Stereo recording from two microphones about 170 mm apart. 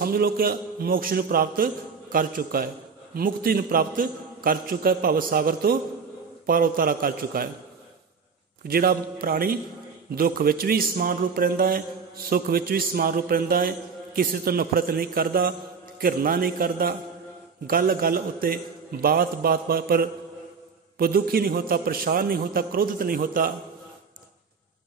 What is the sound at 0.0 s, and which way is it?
A man's voice, 60° right (ahead or behind).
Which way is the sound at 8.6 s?
60° right (ahead or behind).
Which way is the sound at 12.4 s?
60° right (ahead or behind).